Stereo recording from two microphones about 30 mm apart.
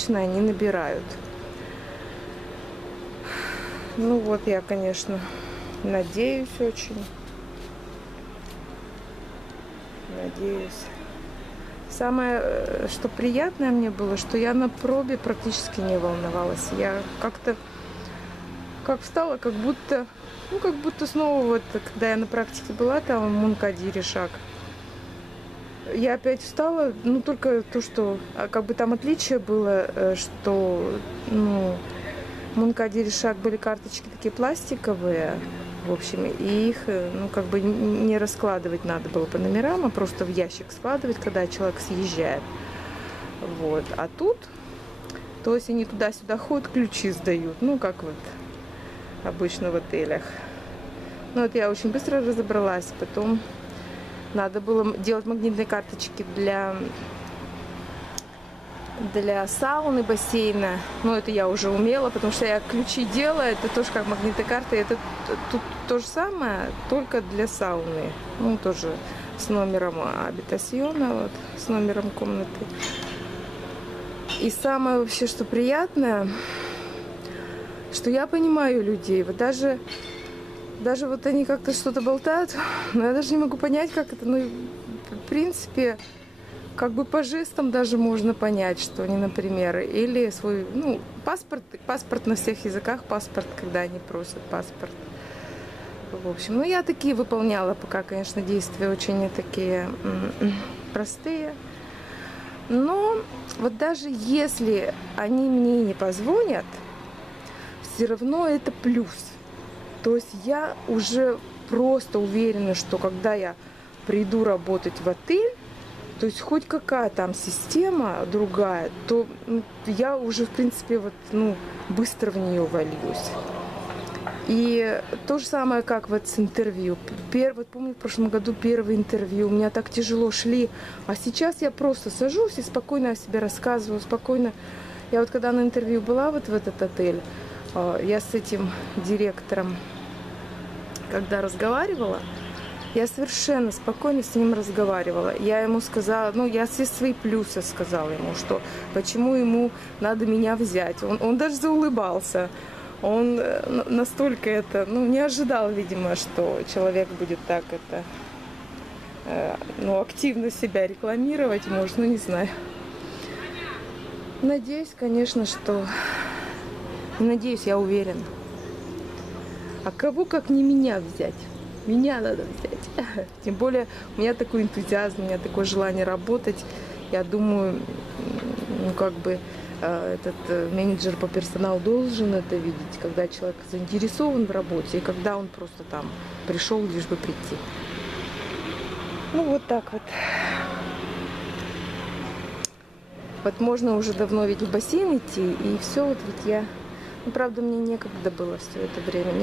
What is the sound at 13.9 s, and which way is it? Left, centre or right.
Speech, centre.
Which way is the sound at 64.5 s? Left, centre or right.
Centre.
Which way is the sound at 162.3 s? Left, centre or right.
Centre.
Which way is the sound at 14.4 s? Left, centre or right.
Right.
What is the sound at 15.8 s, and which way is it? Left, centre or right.
Speech, centre.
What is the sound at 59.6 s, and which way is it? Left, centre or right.
Speech, right.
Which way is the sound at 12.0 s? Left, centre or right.
Right.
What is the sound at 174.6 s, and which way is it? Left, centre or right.
Speech, centre.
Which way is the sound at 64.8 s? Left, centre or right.
Centre.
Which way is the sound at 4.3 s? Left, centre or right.
Right.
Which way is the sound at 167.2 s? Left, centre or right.
Right.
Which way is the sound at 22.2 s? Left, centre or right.
Centre.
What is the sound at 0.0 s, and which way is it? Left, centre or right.
Speech, centre.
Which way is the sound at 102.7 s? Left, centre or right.
Centre.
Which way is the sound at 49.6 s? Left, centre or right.
Right.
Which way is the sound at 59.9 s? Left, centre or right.
Centre.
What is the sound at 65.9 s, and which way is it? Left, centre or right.
Speech, centre.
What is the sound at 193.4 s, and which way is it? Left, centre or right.
Speech, centre.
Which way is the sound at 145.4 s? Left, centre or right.
Right.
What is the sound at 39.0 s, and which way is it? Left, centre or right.
Speech, centre.